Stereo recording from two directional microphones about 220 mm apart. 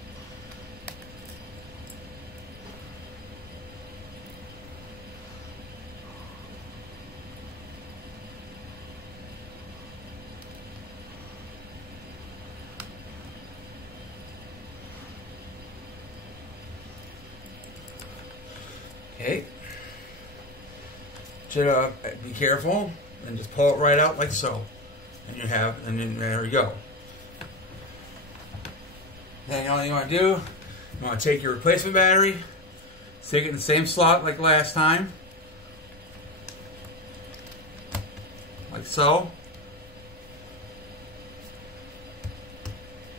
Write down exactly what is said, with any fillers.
Okay. Should uh, be careful and just pull it right out like so, and you have, and then there you go. Then all you want to do, you want to take your replacement battery, stick it in the same slot like last time, like so.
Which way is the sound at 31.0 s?
40° left (ahead or behind).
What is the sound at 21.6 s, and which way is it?
Speech, 35° left (ahead or behind).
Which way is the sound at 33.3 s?
25° left (ahead or behind).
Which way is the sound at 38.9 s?
25° left (ahead or behind).